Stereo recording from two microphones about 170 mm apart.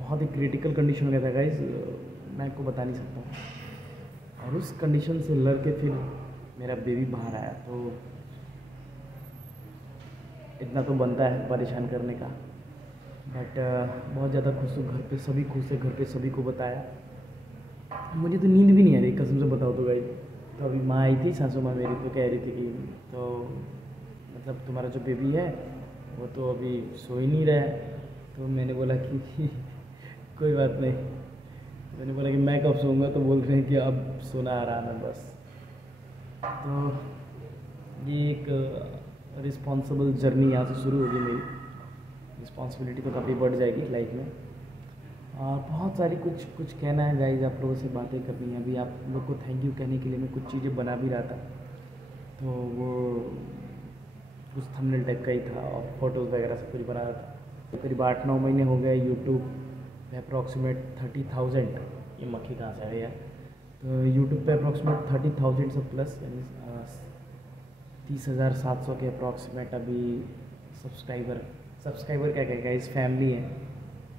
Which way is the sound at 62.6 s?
25° right (ahead or behind).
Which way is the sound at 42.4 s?
25° right (ahead or behind).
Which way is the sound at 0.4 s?
20° right (ahead or behind).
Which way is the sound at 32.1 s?
25° right (ahead or behind).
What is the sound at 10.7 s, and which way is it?
A man's voice, 25° right (ahead or behind).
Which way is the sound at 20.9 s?
25° right (ahead or behind).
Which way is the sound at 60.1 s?
25° right (ahead or behind).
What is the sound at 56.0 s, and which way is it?
A man's voice, 25° right (ahead or behind).